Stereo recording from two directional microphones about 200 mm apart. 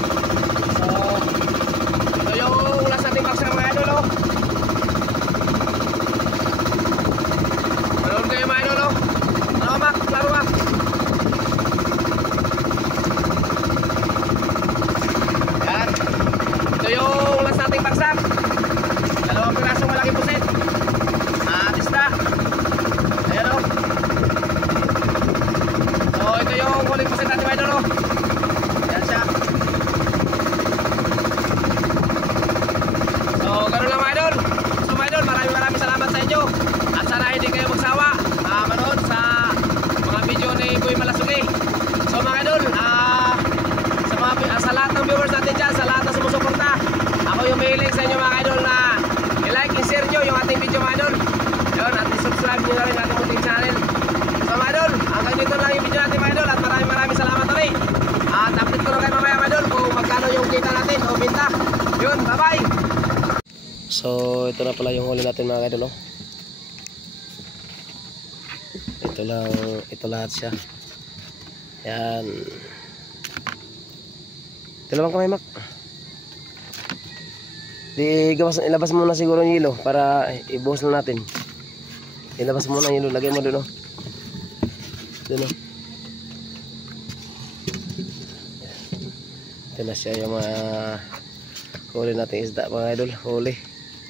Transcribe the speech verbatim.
So, ito yung last nating boxer mga idol, oh. Manood kayo mga idol, oh. Ano ba? Klaro ba? Yan. Ito yung last nating boxer. Dalawang pirasong malaking pusit. Atis na. Ayan, oh. So, ito yung huling pusit natin mga idol, oh. Ayan siya. So, gano'n lang mga idol. So mga idol, maraming maraming salamat sa inyo. At sana hindi kayo magsawa uh, manood sa mga video ni Boy Malasugi. So mga idol, uh, sa, mga, uh, sa lahat ng viewers natin dyan, sa lahat na sumusuporta, ako yung mahiling sa inyo mga idol na i-like, i-share nyo yung ating video mga idol. Yun, at i-subscribe nyo na rin ating munting channel. So mga idol, hanggang dito lang yung video natin mga idol. At maraming maraming salamat ulit. At update ko na kayo mamaya mga idol kung magkano yung kita natin o binta. Yun, bye bye. So ito na pala yung huli natin mga idol, oh. Ito lang, ito lahat siya. Yan. Dalawang kamay, Mak. Di gawas, ilabas muna siguro yung hilo para ibuhos na natin. Ilabas muna yung hilo, lagay mo doon, oh. Doon, oh. Ito na siya yung mga huli natin isda mga idol, huli.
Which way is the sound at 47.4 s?
5° right (ahead or behind).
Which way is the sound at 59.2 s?
Centre (ahead or behind).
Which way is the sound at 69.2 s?
40° left (ahead or behind).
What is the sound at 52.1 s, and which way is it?
Vehicle, 5° left (ahead or behind).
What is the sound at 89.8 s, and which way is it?
Speech, 10° right (ahead or behind).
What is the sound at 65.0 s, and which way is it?
Speech, 15° left (ahead or behind).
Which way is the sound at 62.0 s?
10° left (ahead or behind).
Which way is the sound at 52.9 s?
10° right (ahead or behind).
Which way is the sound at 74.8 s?
5° right (ahead or behind).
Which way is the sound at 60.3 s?
Centre (ahead or behind).